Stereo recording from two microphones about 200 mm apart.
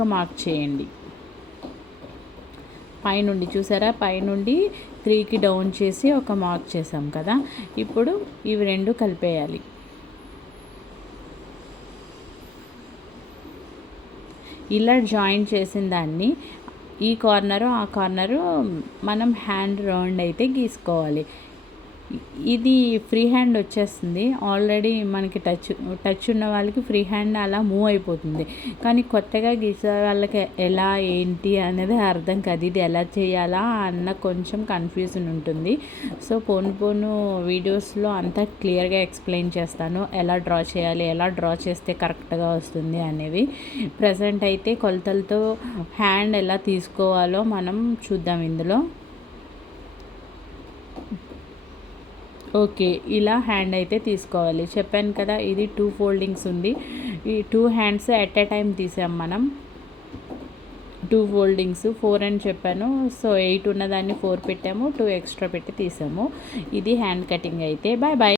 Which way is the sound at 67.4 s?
15° left (ahead or behind).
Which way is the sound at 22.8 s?
15° left (ahead or behind).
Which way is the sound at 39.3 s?
10° left (ahead or behind).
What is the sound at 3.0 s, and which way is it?
Speech, 15° left (ahead or behind).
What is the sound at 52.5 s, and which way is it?
Speech, 20° left (ahead or behind).